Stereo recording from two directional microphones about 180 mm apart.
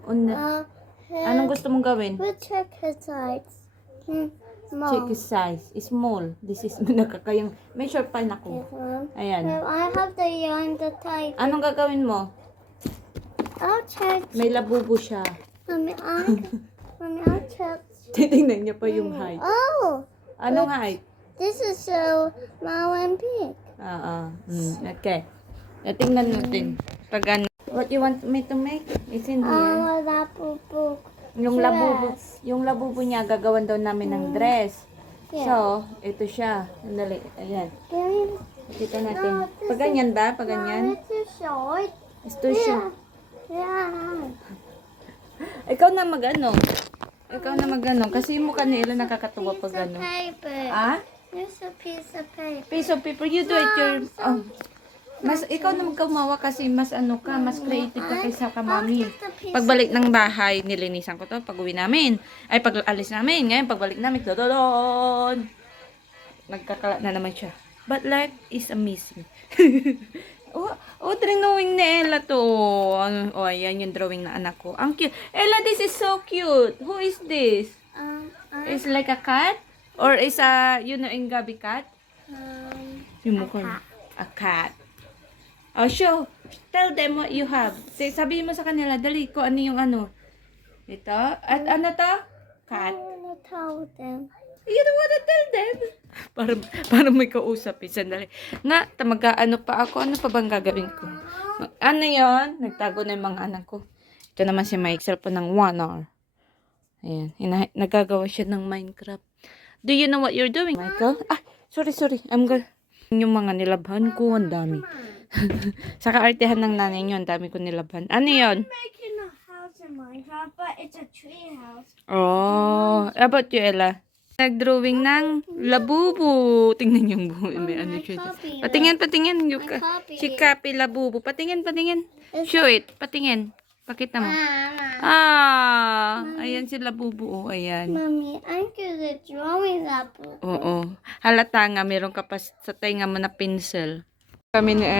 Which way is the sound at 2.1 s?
30° left (ahead or behind).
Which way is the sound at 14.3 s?
Centre (ahead or behind).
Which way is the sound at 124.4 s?
10° right (ahead or behind).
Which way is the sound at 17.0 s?
Centre (ahead or behind).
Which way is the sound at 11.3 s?
Centre (ahead or behind).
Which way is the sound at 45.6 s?
15° right (ahead or behind).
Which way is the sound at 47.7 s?
15° right (ahead or behind).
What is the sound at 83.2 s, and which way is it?
A woman's voice, 40° left (ahead or behind).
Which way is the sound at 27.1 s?
5° right (ahead or behind).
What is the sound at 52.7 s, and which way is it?
A woman's voice, 5° right (ahead or behind).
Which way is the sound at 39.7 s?
5° right (ahead or behind).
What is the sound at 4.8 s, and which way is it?
A woman's voice, 10° left (ahead or behind).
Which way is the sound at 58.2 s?
10° right (ahead or behind).